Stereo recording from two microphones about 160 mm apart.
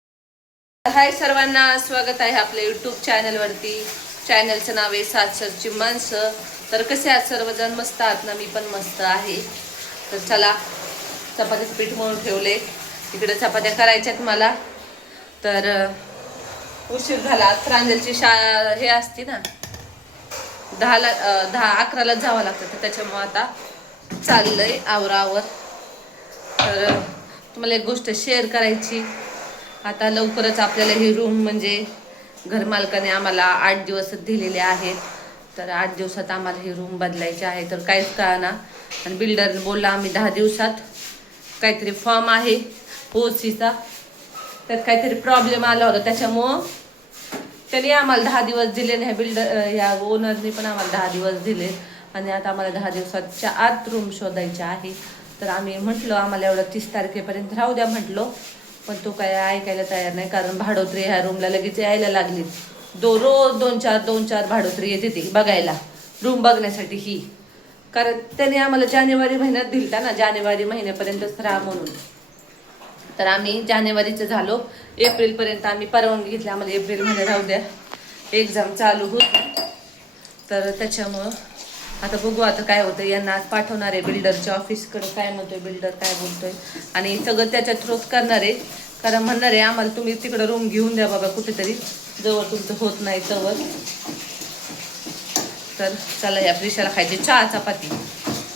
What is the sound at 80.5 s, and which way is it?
Speech, 5° right (ahead or behind).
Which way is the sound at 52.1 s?
5° right (ahead or behind).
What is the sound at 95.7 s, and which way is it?
Speech, centre (ahead or behind).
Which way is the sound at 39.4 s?
5° right (ahead or behind).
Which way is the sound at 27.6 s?
Centre (ahead or behind).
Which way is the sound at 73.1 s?
5° right (ahead or behind).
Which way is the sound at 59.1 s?
5° right (ahead or behind).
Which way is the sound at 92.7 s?
15° right (ahead or behind).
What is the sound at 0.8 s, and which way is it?
A woman's voice, centre (ahead or behind).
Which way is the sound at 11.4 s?
25° left (ahead or behind).